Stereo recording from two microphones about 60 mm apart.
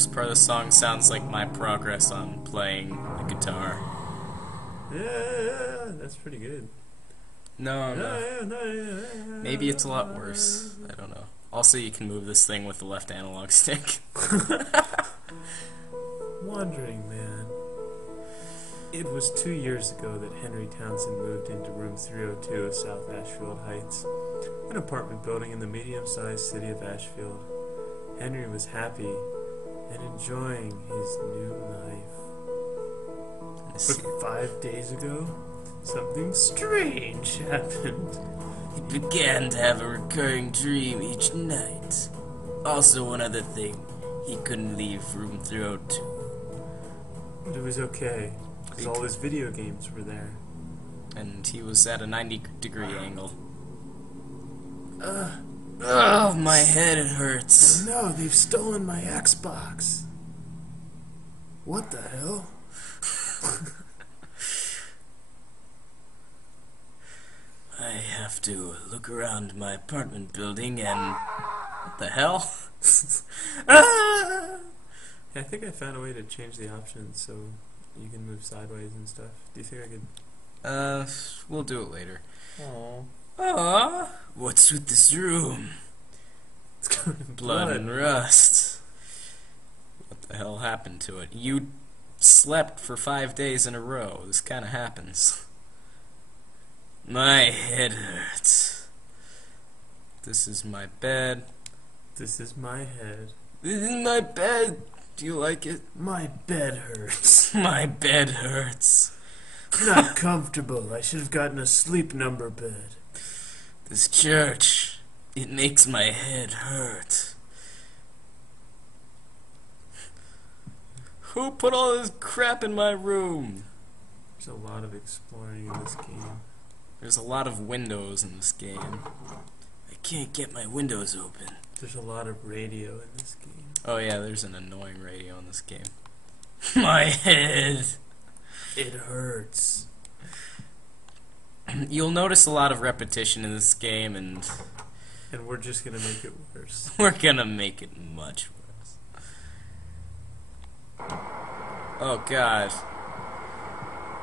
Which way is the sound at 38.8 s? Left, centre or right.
Centre.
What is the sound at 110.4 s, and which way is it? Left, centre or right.
A man's voice, centre.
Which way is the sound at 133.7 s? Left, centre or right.
Centre.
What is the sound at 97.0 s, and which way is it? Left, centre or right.
A man's voice, centre.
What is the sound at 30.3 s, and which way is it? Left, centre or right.
A woman's voice, centre.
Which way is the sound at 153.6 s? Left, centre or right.
Right.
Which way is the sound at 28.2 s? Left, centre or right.
Centre.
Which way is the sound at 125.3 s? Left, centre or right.
Left.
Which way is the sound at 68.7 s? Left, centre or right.
Centre.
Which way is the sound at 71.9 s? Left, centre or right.
Centre.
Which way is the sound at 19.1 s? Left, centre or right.
Left.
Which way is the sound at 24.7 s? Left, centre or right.
Centre.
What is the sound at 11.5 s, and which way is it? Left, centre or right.
Speech, centre.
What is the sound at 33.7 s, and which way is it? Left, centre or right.
Speech, centre.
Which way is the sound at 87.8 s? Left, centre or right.
Centre.